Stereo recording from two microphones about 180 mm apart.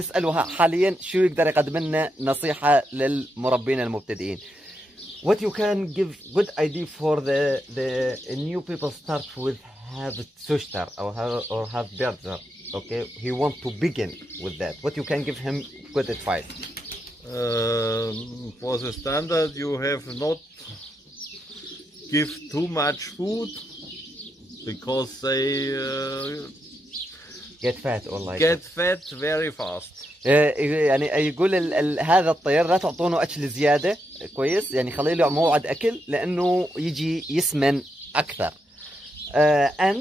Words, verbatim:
يسألوا حاليا شو يقدر يقدم لنا نصيحة للمربين المبتدئين. What you can give good idea for the the new people start with have züchter or have or have birds. Okay, he want to begin with that. What you can give him good advice? Um, for the standard, you have not give too much food because they uh, get fat or like get fat very fast. يعني يقول ال ال هذا الطير لا تعطونه اكل زياده كويس، يعني خلي له موعد اكل لانه يجي يسمن اكثر. uh, and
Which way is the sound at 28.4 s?
15° left (ahead or behind).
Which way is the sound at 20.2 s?
20° left (ahead or behind).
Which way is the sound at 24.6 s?
20° left (ahead or behind).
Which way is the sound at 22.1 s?
20° left (ahead or behind).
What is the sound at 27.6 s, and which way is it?
Speech, 10° right (ahead or behind).